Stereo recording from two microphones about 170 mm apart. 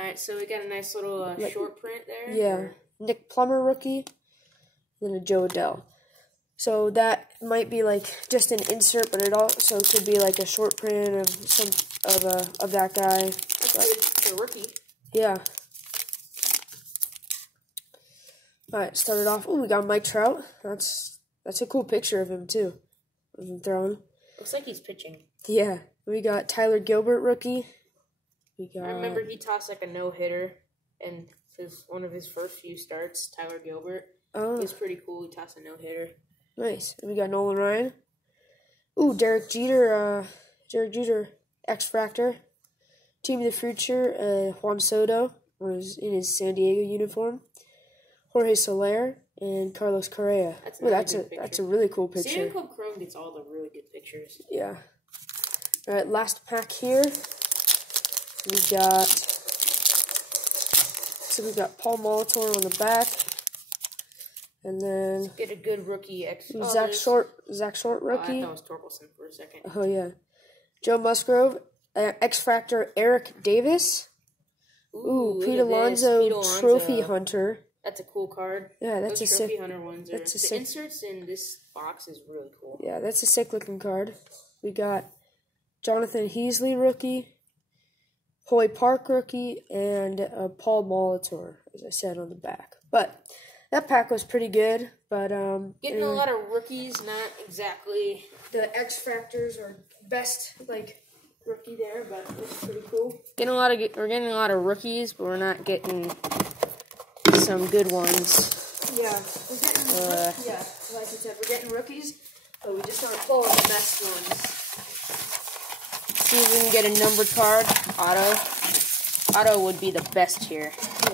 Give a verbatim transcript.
Alright, so we got a nice little uh, like, short print there. Yeah. Or? Nick Plummer rookie. Then a Joe Adell. So that might be like just an insert, but it also could be like a short print of some of uh, of that guy. That's but, good for a rookie. Yeah. Alright, started off. Oh, we got Mike Trout. That's that's a cool picture of him too. Of him throwing. Looks like he's pitching. Yeah. We got Tyler Gilbert rookie. We got, I remember he tossed like a no-hitter in his, one of his first few starts, Tyler Gilbert. Oh. He was pretty cool. He tossed a no-hitter. Nice. And we got Nolan Ryan. Ooh, Derek Jeter, uh, Derek Jeter, X-Fractor. Team of the Future, uh, Juan Soto was in his San Diego uniform. Jorge Soler and Carlos Correa. That's, Ooh, that's a picture. That's a really cool picture. San Diego Chrome gets all the really good pictures. Yeah. All right, last pack here. We got, so we got Paul Molitor on the back, and then let's get a good rookie. Ex oh, Zach Short, Zach Short rookie. Oh, I thought it was Torkelson for a second. Oh yeah, Joe Musgrove, uh, X-Fractor Eric Davis. Ooh, Ooh Pete Alonso, Pete Alonso Trophy Hunter. That's a cool card. Yeah, that's Those a Trophy sick, Hunter ones. Are, that's a the sick, inserts in this box is really cool. Yeah, that's a sick looking card. We got Jonathan Heasley rookie. Hoy Park rookie, and uh, Paul Molitor, as I said on the back. But that pack was pretty good. But um, Getting anyway. a lot of rookies, not exactly the X-Fractors or best, like, rookie there, but it's pretty cool. Getting a lot of, we're getting a lot of rookies, but we're not getting some good ones. Yeah, we're getting, uh, yeah, like you said, we're getting rookies, but we just aren't pulling the best ones. See if we can get a numbered card. Auto. Auto would be the best here.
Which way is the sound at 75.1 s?
20° left (ahead or behind).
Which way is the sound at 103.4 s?
5° left (ahead or behind).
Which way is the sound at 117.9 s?
20° left (ahead or behind).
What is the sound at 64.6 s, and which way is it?
Speech, 15° left (ahead or behind).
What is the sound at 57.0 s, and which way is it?
Crumpling, centre (ahead or behind).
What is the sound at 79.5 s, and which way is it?
A woman's voice, 5° right (ahead or behind).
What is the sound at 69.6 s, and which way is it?
Speech, 15° left (ahead or behind).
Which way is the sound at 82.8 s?
20° left (ahead or behind).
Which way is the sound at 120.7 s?
15° right (ahead or behind).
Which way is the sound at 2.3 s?
20° left (ahead or behind).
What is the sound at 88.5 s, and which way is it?
A woman's voice, 20° left (ahead or behind).